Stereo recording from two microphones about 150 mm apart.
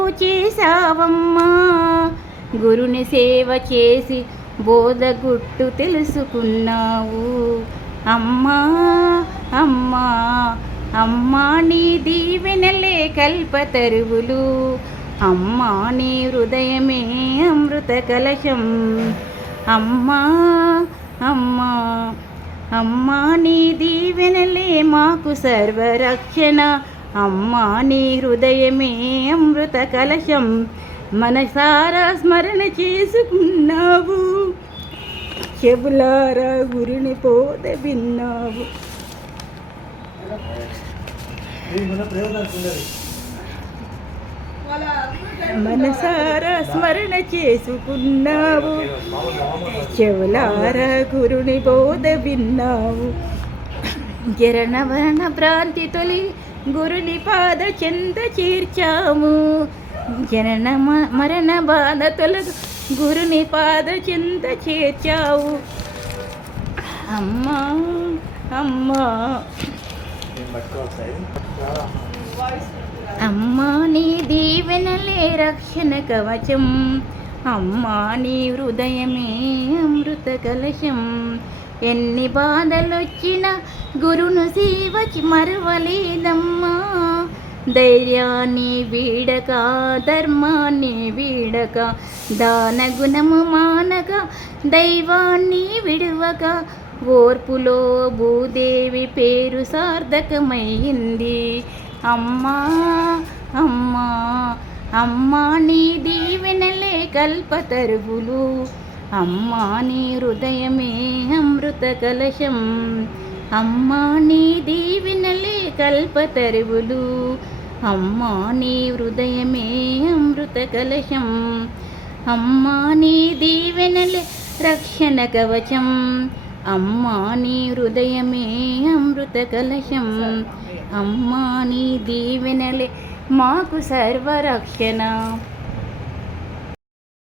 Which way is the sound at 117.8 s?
25° right (ahead or behind).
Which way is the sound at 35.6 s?
15° right (ahead or behind).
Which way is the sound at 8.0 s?
15° right (ahead or behind).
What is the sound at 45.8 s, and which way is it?
Music, 15° right (ahead or behind).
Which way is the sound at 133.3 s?
15° right (ahead or behind).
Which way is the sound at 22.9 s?
15° right (ahead or behind).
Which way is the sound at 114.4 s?
25° right (ahead or behind).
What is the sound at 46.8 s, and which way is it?
A woman's voice, 15° right (ahead or behind).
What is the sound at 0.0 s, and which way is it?
A woman's voice, 20° right (ahead or behind).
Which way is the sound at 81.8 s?
20° right (ahead or behind).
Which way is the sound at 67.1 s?
5° right (ahead or behind).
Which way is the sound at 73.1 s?
15° right (ahead or behind).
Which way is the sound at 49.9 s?
15° right (ahead or behind).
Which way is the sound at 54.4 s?
15° right (ahead or behind).